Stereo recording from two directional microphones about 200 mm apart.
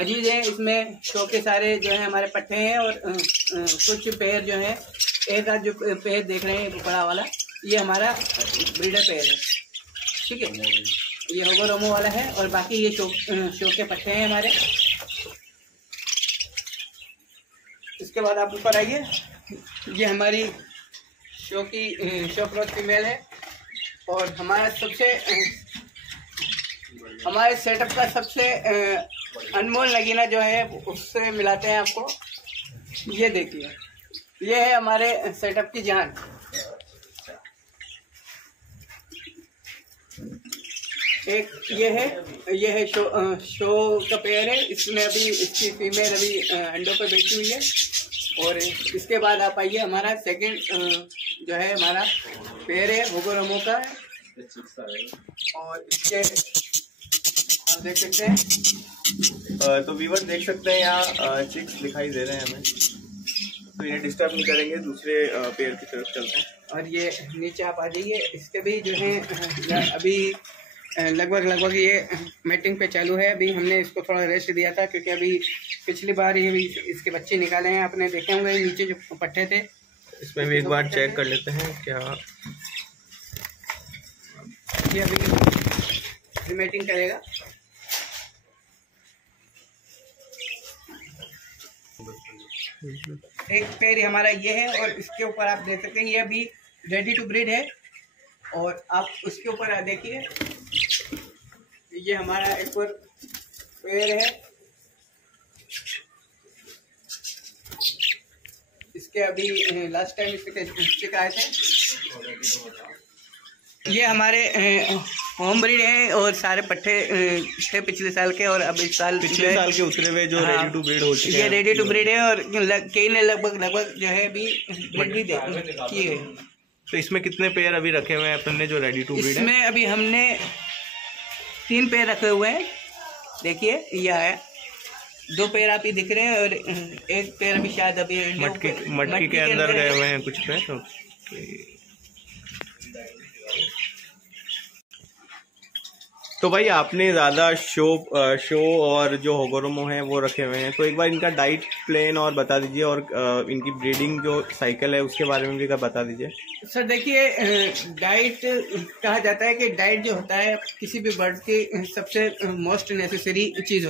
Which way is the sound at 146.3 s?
Centre (ahead or behind).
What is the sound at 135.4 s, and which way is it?
A man's voice, 30° left (ahead or behind).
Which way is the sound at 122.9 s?
20° left (ahead or behind).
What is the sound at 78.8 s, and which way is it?
Speech, 30° right (ahead or behind).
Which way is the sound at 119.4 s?
25° right (ahead or behind).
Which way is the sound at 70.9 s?
35° right (ahead or behind).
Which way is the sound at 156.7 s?
50° right (ahead or behind).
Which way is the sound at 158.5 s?
10° right (ahead or behind).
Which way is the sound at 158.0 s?
25° right (ahead or behind).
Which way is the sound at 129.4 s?
25° left (ahead or behind).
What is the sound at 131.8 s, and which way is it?
Speech, 10° left (ahead or behind).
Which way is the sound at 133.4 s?
20° left (ahead or behind).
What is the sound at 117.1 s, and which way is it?
Speech, 10° left (ahead or behind).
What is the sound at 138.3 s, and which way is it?
A man's voice, 10° right (ahead or behind).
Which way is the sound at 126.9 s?
5° right (ahead or behind).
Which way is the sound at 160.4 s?
40° right (ahead or behind).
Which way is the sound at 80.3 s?
5° left (ahead or behind).